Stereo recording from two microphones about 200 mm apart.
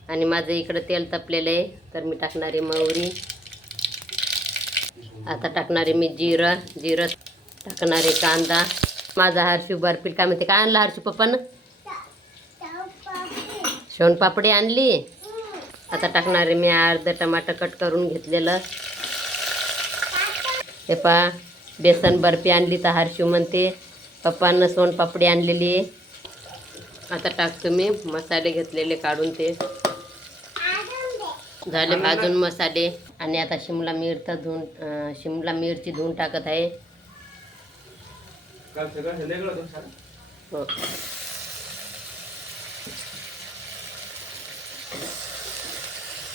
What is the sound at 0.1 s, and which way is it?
A woman's voice, 5° right (ahead or behind).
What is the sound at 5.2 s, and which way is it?
A woman's voice, 5° right (ahead or behind).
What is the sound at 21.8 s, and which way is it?
A woman's voice, 10° right (ahead or behind).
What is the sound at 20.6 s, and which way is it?
Frying, 15° right (ahead or behind).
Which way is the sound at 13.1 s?
Centre (ahead or behind).